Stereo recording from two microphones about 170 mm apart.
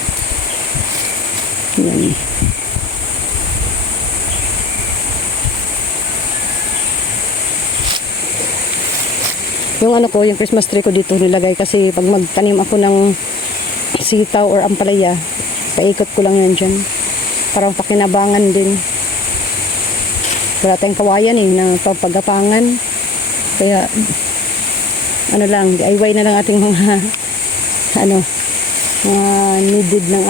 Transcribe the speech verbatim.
Yan. Yung ano ko, yung Christmas tree ko dito nilagay kasi pag magtanim ako ng sitaw or ampalaya, paikot ko lang yan dyan. Parang pakinabangan din. Wala tayong kawayan eh, na pagapangan. Kaya, ano lang, D I Y na lang ating mga, ano, mga needed ng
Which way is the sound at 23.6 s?
25° left (ahead or behind).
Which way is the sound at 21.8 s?
40° left (ahead or behind).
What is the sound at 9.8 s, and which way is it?
Speech, 25° left (ahead or behind).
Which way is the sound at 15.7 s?
30° left (ahead or behind).